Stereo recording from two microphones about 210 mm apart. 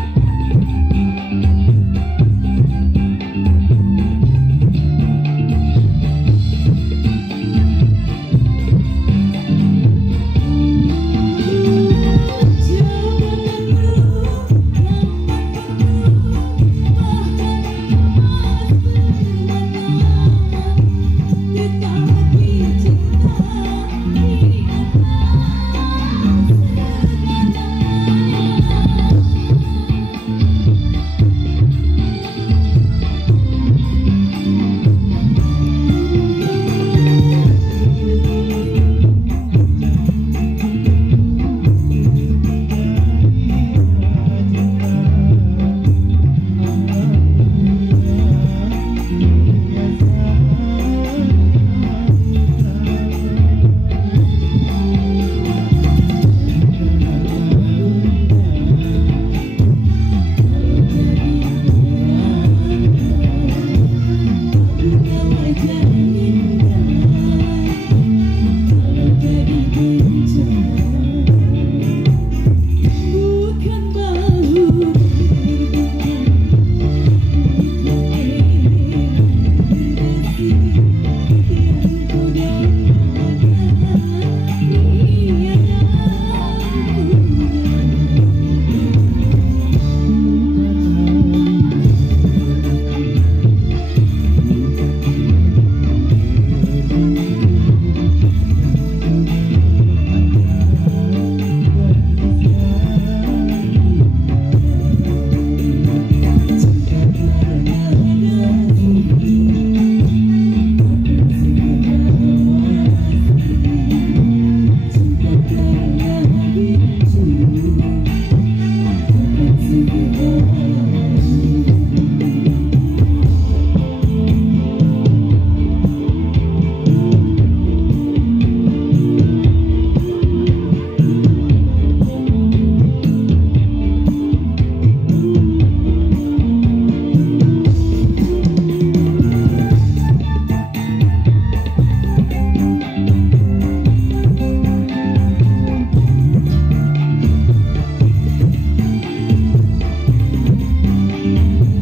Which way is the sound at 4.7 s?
25° right (ahead or behind).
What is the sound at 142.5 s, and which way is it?
Music, 30° right (ahead or behind).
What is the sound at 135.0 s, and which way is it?
Music, 30° right (ahead or behind).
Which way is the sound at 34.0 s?
30° right (ahead or behind).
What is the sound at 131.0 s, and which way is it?
Music, 30° right (ahead or behind).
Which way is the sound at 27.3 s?
35° right (ahead or behind).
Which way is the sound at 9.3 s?
25° right (ahead or behind).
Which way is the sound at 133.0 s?
30° right (ahead or behind).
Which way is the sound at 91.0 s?
30° right (ahead or behind).